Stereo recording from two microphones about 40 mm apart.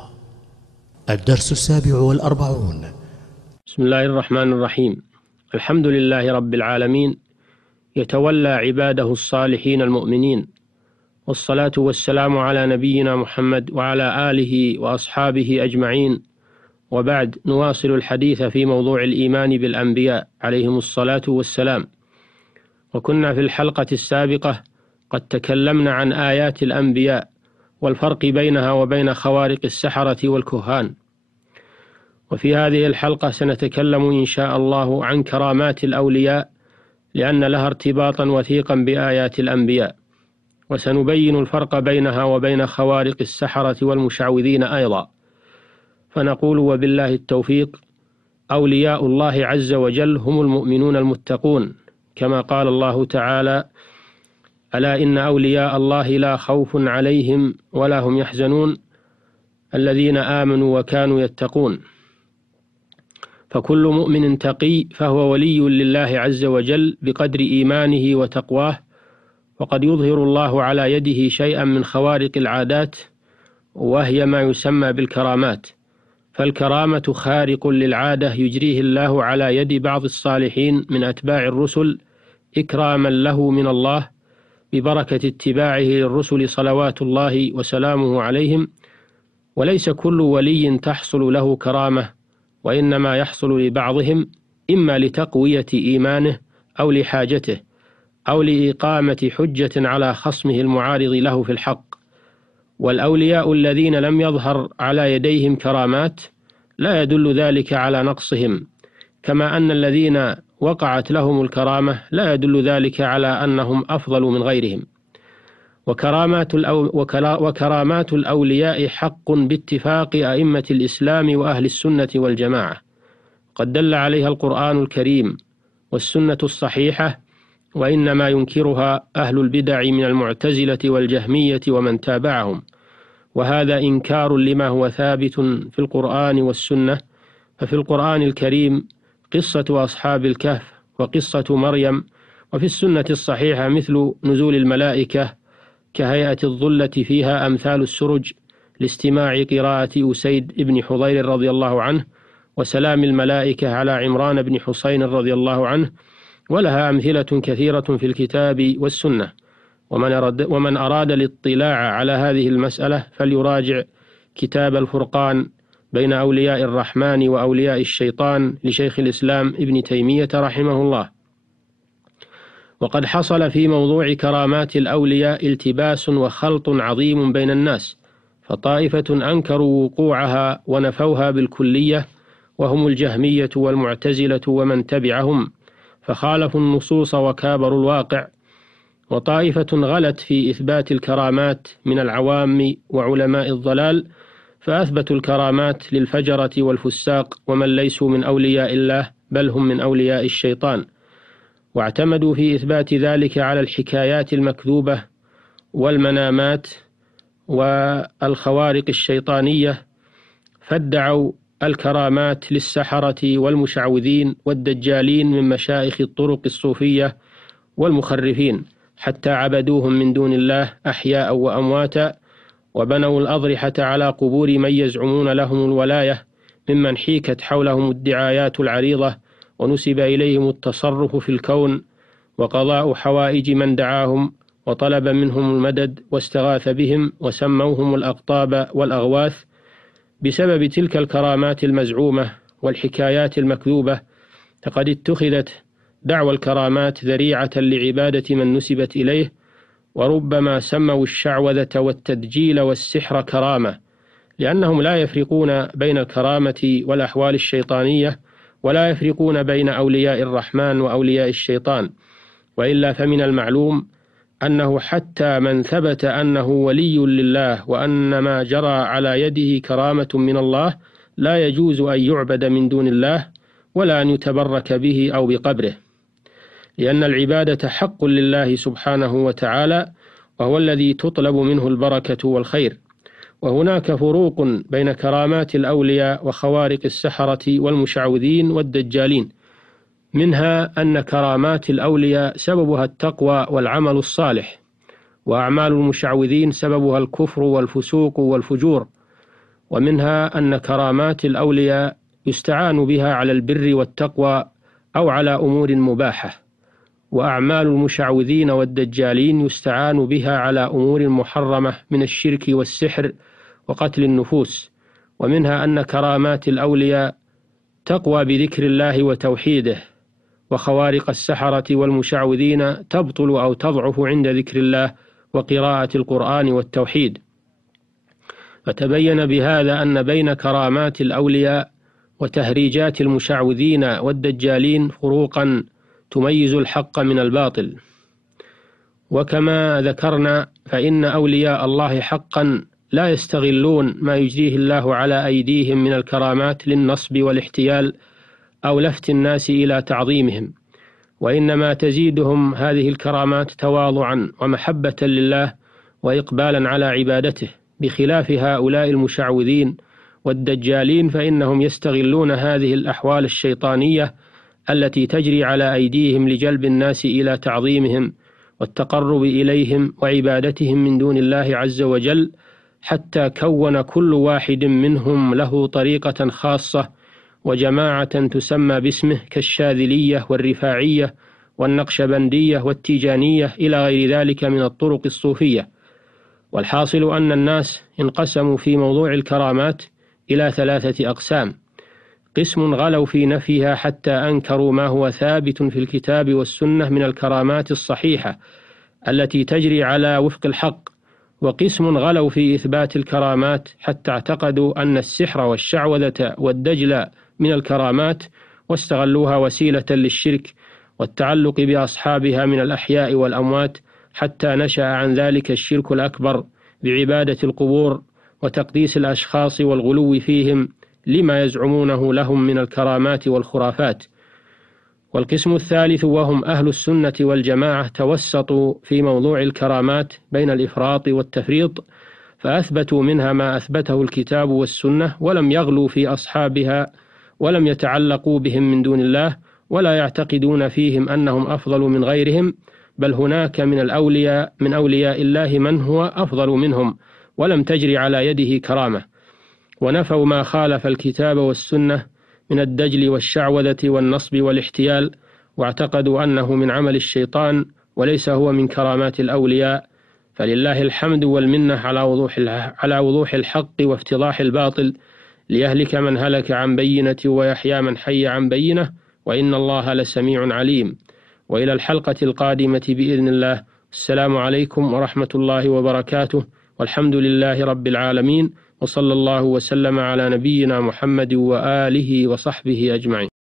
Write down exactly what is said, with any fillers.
الدرس السابع والأربعون. بسم الله الرحمن الرحيم. الحمد لله رب العالمين، يتولى عباده الصالحين المؤمنين، والصلاة والسلام على نبينا محمد وعلى آله وأصحابه أجمعين، وبعد، نواصل الحديث في موضوع الإيمان بالأنبياء عليهم الصلاة والسلام. وكنا في الحلقة السابقة قد تكلمنا عن آيات الأنبياء والفرق بينها وبين خوارق السحرة والكهان، وفي هذه الحلقة سنتكلم إن شاء الله عن كرامات الأولياء، لأن لها ارتباطا وثيقا بآيات الأنبياء، وسنبين الفرق بينها وبين خوارق السحرة والمشعوذين أيضا. فنقول وبالله التوفيق: أولياء الله عز وجل هم المؤمنون المتقون، كما قال الله تعالى: ألا إن أولياء الله لا خوف عليهم ولا هم يحزنون الذين آمنوا وكانوا يتقون. فكل مؤمن تقي فهو ولي لله عز وجل بقدر إيمانه وتقواه، وقد يظهر الله على يده شيئا من خوارق العادات، وهي ما يسمى بالكرامات. فالكرامة خارق للعادة يجريه الله على يد بعض الصالحين من أتباع الرسل إكراما له من الله ببركة اتباعه للرسل صلوات الله وسلامه عليهم. وليس كل ولي تحصل له كرامة، وإنما يحصل لبعضهم إما لتقوية إيمانه أو لحاجته أو لإقامة حجة على خصمه المعارض له في الحق. والأولياء الذين لم يظهر على يديهم كرامات لا يدل ذلك على نقصهم، كما أن الذين وقعت لهم الكرامة لا يدل ذلك على أنهم أفضل من غيرهم. وكرامات, الأو وكرامات الأولياء حق باتفاق أئمة الإسلام وأهل السنة والجماعة، قد دل عليها القرآن الكريم والسنة الصحيحة، وإنما ينكرها أهل البدع من المعتزلة والجهمية ومن تابعهم، وهذا إنكار لما هو ثابت في القرآن والسنة. ففي القرآن الكريم قصة أصحاب الكهف وقصة مريم، وفي السنة الصحيحة مثل نزول الملائكة كهيئة الظلة فيها أمثال السرج لاستماع قراءة أسيد بن حضير رضي الله عنه، وسلام الملائكة على عمران بن حسين رضي الله عنه، ولها أمثلة كثيرة في الكتاب والسنة. ومن أراد, ومن أراد الاطلاع على هذه المسألة فليراجع كتاب الفرقان بين أولياء الرحمن وأولياء الشيطان لشيخ الإسلام ابن تيمية رحمه الله. وقد حصل في موضوع كرامات الأولياء التباس وخلط عظيم بين الناس، فطائفة أنكروا وقوعها ونفوها بالكلية، وهم الجهمية والمعتزلة ومن تبعهم، فخالفوا النصوص وكابروا الواقع. وطائفة غلت في إثبات الكرامات من العوام وعلماء الضلال، فأثبتوا الكرامات للفجرة والفساق ومن ليسوا من أولياء الله بل هم من أولياء الشيطان، واعتمدوا في إثبات ذلك على الحكايات المكذوبة والمنامات والخوارق الشيطانية، فادعوا الكرامات للسحرة والمشعوذين والدجالين من مشايخ الطرق الصوفية والمخرفين، حتى عبدوهم من دون الله أحياء وأمواتا، وبنوا الأضرحة على قبور من يزعمون لهم الولاية ممن حيكت حولهم الدعايات العريضة، ونسب إليهم التصرف في الكون وقضاء حوائج من دعاهم وطلب منهم المدد واستغاث بهم، وسموهم الأقطاب والأغواث بسبب تلك الكرامات المزعومة والحكايات المكذوبة. فقد اتخذت دعوى الكرامات ذريعة لعبادة من نسبت إليه، وربما سموا الشعوذة والتدجيل والسحر كرامة، لأنهم لا يفرقون بين الكرامة والأحوال الشيطانية، ولا يفرقون بين أولياء الرحمن وأولياء الشيطان. وإلا فمن المعلوم أنه حتى من ثبت أنه ولي لله وأن ما جرى على يده كرامة من الله لا يجوز أن يعبد من دون الله ولا أن يتبرك به أو بقبره، لأن العبادة حق لله سبحانه وتعالى، وهو الذي تطلب منه البركة والخير. وهناك فروق بين كرامات الأولياء وخوارق السحرة والمشعوذين والدجالين، منها أن كرامات الأولياء سببها التقوى والعمل الصالح، وأعمال المشعوذين سببها الكفر والفسوق والفجور. ومنها أن كرامات الأولياء يستعان بها على البر والتقوى أو على أمور مباحة، وأعمال المشعوذين والدجالين يستعان بها على أمور محرمة من الشرك والسحر وقتل النفوس. ومنها أن كرامات الأولياء تقوى بذكر الله وتوحيده، وخوارق السحرة والمشعوذين تبطل أو تضعف عند ذكر الله وقراءة القرآن والتوحيد. فتبين بهذا أن بين كرامات الأولياء وتهريجات المشعوذين والدجالين فروقا تميز الحق من الباطل. وكما ذكرنا فإن أولياء الله حقا لا يستغلون ما يجريه الله على أيديهم من الكرامات للنصب والاحتيال أو لفت الناس إلى تعظيمهم، وإنما تزيدهم هذه الكرامات تواضعا ومحبة لله وإقبالا على عبادته، بخلاف هؤلاء المشعوذين والدجالين فإنهم يستغلون هذه الأحوال الشيطانية التي تجري على أيديهم لجلب الناس إلى تعظيمهم والتقرب إليهم وعبادتهم من دون الله عز وجل، حتى كون كل واحد منهم له طريقة خاصة وجماعة تسمى باسمه، كالشاذلية والرفاعية والنقشبندية والتيجانية إلى غير ذلك من الطرق الصوفية. والحاصل أن الناس انقسموا في موضوع الكرامات إلى ثلاثة أقسام: قسم غلوا في نفيها حتى أنكروا ما هو ثابت في الكتاب والسنة من الكرامات الصحيحة التي تجري على وفق الحق، وقسم غلوا في إثبات الكرامات حتى اعتقدوا أن السحر والشعوذة والدجل من الكرامات، واستغلوها وسيلة للشرك والتعلق بأصحابها من الأحياء والأموات، حتى نشأ عن ذلك الشرك الأكبر بعبادة القبور وتقديس الأشخاص والغلو فيهم لما يزعمونه لهم من الكرامات والخرافات. والقسم الثالث وهم أهل السنة والجماعة توسطوا في موضوع الكرامات بين الإفراط والتفريط، فأثبتوا منها ما أثبته الكتاب والسنة، ولم يغلوا في أصحابها ولم يتعلقوا بهم من دون الله، ولا يعتقدون فيهم أنهم أفضل من غيرهم، بل هناك من الأولياء من أولياء الله من هو أفضل منهم ولم تجري على يده كرامة. ونفوا ما خالف الكتاب والسنة من الدجل والشعوذة والنصب والاحتيال، واعتقدوا أنه من عمل الشيطان وليس هو من كرامات الأولياء. فلله الحمد والمنة على وضوح على وضوح الحق وافتضاح الباطل، ليهلك من هلك عن بينة ويحيى من حي عن بينة، وإن الله لسميع عليم. وإلى الحلقة القادمة بإذن الله. السلام عليكم ورحمة الله وبركاته، والحمد لله رب العالمين، وصلى الله وسلم على نبينا محمد وآله وصحبه أجمعين.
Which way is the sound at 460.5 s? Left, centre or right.
Right.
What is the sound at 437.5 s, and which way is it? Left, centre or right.
A man's voice, right.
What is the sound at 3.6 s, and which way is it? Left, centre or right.
A man's voice, right.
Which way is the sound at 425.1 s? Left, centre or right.
Right.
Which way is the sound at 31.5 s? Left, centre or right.
Right.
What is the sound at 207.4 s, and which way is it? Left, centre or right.
A man's voice, right.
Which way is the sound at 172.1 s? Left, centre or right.
Right.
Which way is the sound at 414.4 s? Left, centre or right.
Right.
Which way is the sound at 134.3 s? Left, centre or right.
Right.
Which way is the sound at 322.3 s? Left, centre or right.
Right.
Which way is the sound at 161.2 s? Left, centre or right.
Right.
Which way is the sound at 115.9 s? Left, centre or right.
Right.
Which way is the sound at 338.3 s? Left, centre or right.
Right.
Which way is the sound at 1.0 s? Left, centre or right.
Centre.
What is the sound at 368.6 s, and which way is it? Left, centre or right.
A man's voice, right.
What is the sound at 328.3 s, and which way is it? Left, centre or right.
Speech, right.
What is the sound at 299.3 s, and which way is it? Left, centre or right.
A man's voice, right.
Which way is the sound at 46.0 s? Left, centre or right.
Right.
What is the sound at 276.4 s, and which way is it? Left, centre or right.
A man's voice, right.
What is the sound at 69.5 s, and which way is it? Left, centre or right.
Speech, right.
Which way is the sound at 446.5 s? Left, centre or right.
Right.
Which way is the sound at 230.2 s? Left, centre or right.
Right.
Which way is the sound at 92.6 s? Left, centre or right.
Right.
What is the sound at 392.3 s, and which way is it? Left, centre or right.
Speech, right.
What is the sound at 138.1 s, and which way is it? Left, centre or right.
A man's voice, right.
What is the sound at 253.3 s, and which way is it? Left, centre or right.
Speech, right.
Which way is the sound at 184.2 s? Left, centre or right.
Right.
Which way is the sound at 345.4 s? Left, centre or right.
Right.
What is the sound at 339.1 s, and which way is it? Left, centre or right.
Speech, right.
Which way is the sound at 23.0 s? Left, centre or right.
Right.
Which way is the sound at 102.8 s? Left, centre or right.
Right.